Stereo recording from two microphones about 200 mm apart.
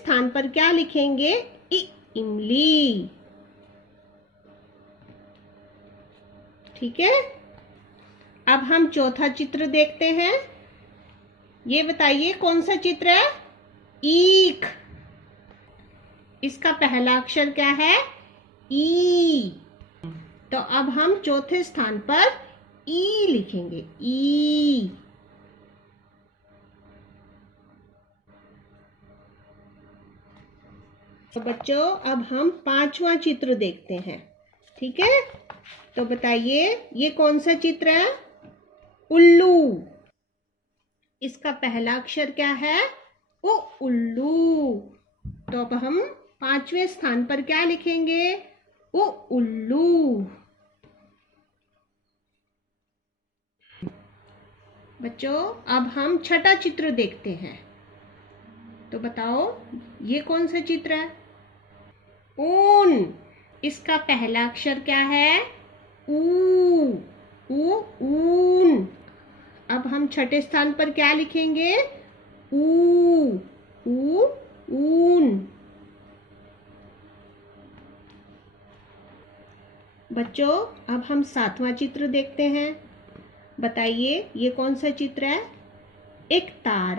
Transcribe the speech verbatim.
स्थान पर क्या लिखेंगे? इ, इमली। ठीक है, अब हम चौथा चित्र देखते हैं। ये बताइए कौन सा चित्र है? ईख। इसका पहला अक्षर क्या है? ई। तो अब हम चौथे स्थान पर ई लिखेंगे, ई। तो बच्चों अब हम पांचवा चित्र देखते हैं। ठीक है, तो बताइए ये कौन सा चित्र है? उल्लू। इसका पहला अक्षर क्या है? ओ, उल्लू। तो अब हम पांचवें स्थान पर क्या लिखेंगे? ओ, उल्लू। बच्चों अब हम छठा चित्र देखते हैं। तो बताओ ये कौन सा चित्र है? ऊन। इसका पहला अक्षर क्या है? ऊ। ऊ, ऊन। अब हम छठे स्थान पर क्या लिखेंगे? ऊ। ऊ, ऊन। बच्चों अब हम सातवां चित्र देखते हैं। बताइए ये कौन सा चित्र है? एक तारा।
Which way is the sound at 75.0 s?
45° left (ahead or behind).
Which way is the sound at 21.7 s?
40° left (ahead or behind).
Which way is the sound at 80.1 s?
35° left (ahead or behind).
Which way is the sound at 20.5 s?
40° left (ahead or behind).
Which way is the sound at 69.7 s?
40° left (ahead or behind).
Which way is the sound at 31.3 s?
30° left (ahead or behind).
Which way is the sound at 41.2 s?
40° left (ahead or behind).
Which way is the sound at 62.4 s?
45° left (ahead or behind).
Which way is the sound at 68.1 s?
45° left (ahead or behind).